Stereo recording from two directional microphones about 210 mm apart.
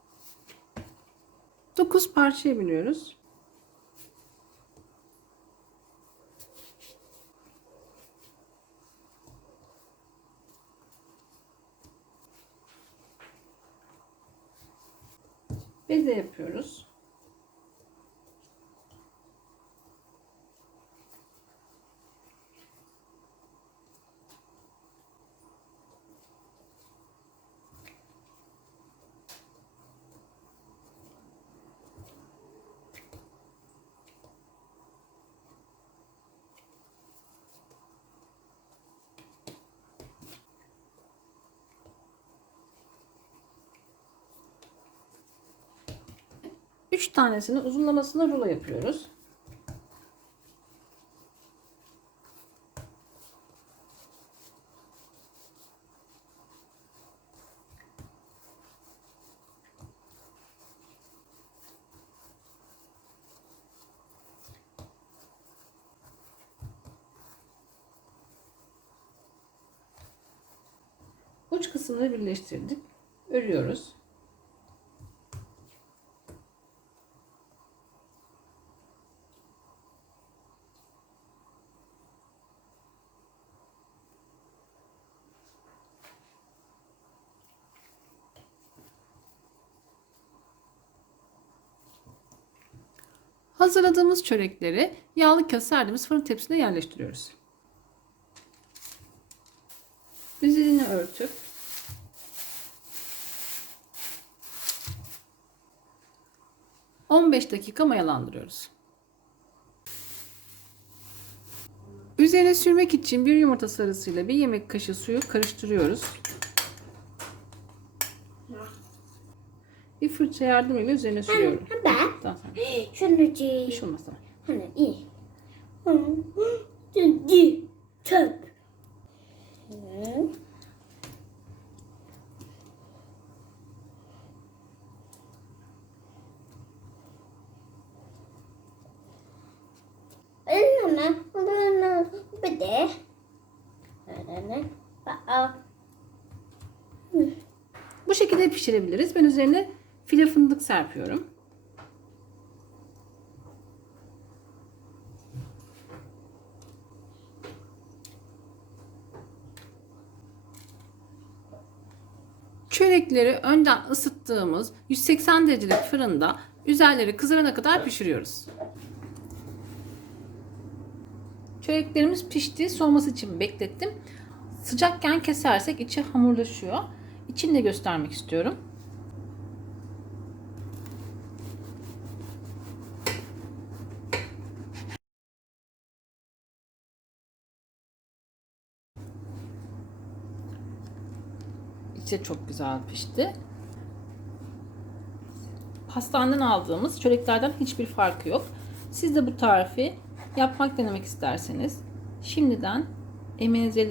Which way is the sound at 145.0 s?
15° right (ahead or behind).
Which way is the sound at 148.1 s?
40° right (ahead or behind).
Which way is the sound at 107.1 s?
50° right (ahead or behind).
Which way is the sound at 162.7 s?
50° right (ahead or behind).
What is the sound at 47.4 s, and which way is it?
A woman's voice, 30° right (ahead or behind).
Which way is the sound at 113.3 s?
45° right (ahead or behind).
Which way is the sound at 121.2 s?
20° right (ahead or behind).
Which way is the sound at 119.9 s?
40° right (ahead or behind).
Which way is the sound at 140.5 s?
15° right (ahead or behind).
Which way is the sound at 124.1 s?
35° right (ahead or behind).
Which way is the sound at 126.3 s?
15° right (ahead or behind).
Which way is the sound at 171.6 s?
5° left (ahead or behind).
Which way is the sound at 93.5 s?
55° right (ahead or behind).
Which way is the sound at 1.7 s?
55° right (ahead or behind).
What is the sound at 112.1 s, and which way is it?
Speech, 55° right (ahead or behind).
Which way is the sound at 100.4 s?
40° right (ahead or behind).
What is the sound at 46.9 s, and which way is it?
A woman's voice, 55° right (ahead or behind).